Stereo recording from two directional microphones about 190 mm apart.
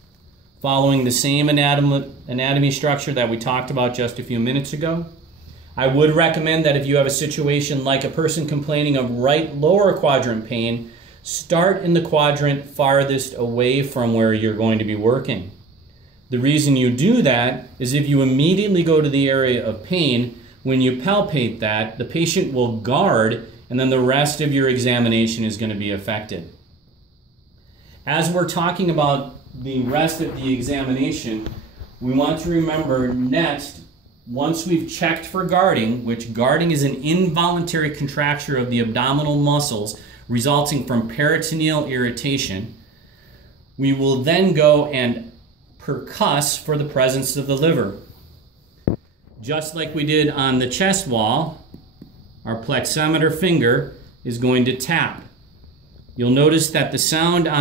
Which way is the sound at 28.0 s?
25° right (ahead or behind).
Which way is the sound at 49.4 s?
45° right (ahead or behind).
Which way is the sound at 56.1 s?
50° right (ahead or behind).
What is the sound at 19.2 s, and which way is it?
Speech, 25° right (ahead or behind).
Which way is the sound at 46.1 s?
55° right (ahead or behind).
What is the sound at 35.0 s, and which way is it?
Speech, 55° right (ahead or behind).